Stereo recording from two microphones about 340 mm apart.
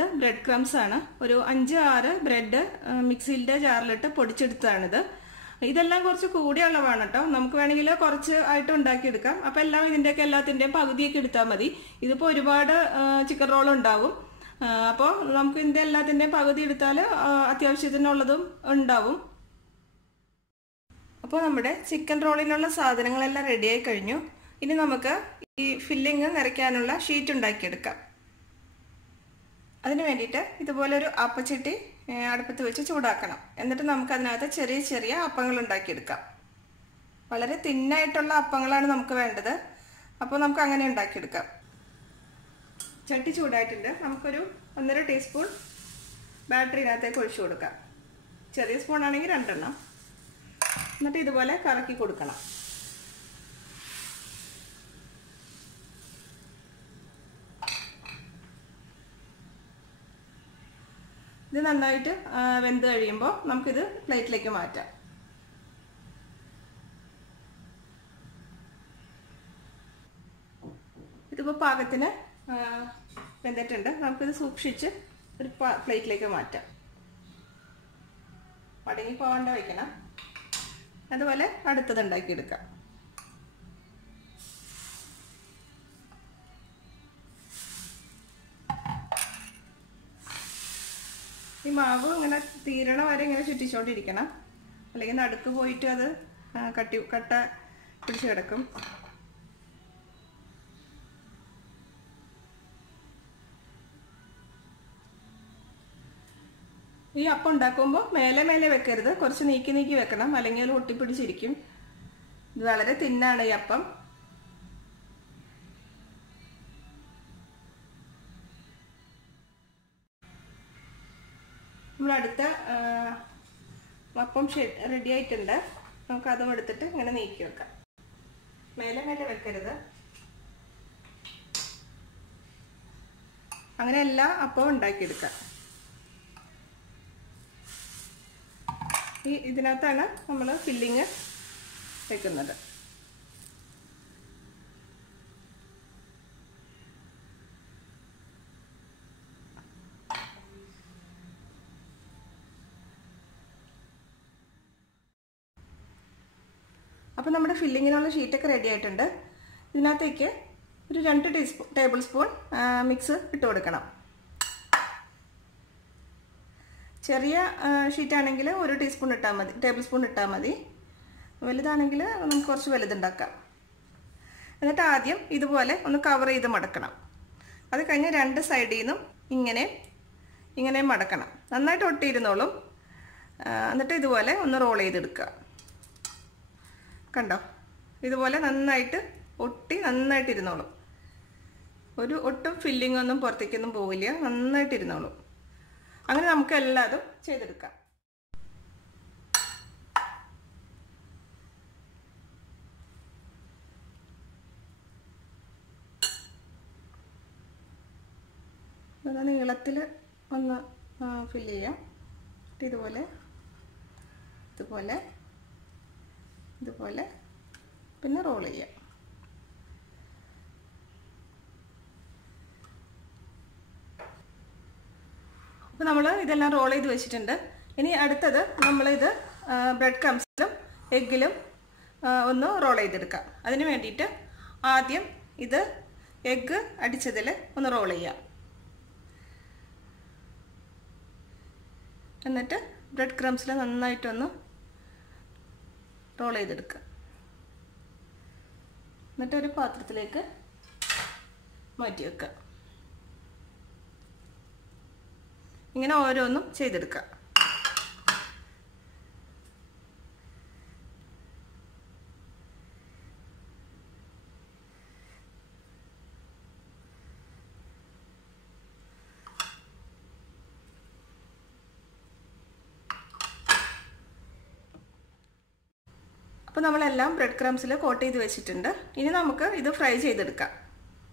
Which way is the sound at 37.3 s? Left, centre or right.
Centre.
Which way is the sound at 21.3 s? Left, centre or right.
Centre.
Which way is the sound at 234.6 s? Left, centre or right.
Centre.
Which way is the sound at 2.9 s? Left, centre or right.
Left.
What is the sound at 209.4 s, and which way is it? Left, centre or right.
Speech, centre.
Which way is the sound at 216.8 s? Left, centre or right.
Centre.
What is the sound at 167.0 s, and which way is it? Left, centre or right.
A woman's voice, centre.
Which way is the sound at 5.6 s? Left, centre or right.
Centre.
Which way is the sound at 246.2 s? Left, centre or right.
Centre.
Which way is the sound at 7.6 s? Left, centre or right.
Centre.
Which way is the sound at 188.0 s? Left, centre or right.
Centre.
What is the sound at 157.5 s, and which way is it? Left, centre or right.
A woman's voice, centre.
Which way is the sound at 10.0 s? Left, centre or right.
Centre.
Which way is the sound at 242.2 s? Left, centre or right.
Centre.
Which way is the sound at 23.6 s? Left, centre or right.
Centre.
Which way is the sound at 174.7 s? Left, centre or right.
Centre.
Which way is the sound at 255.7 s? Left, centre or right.
Centre.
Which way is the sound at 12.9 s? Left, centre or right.
Left.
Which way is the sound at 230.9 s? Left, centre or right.
Centre.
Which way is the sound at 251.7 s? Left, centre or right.
Centre.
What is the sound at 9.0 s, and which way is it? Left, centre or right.
A woman's voice, left.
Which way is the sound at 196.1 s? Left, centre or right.
Centre.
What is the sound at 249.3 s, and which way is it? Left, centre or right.
A woman's voice, left.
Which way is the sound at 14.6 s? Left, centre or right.
Centre.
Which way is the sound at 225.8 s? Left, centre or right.
Centre.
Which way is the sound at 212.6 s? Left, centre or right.
Left.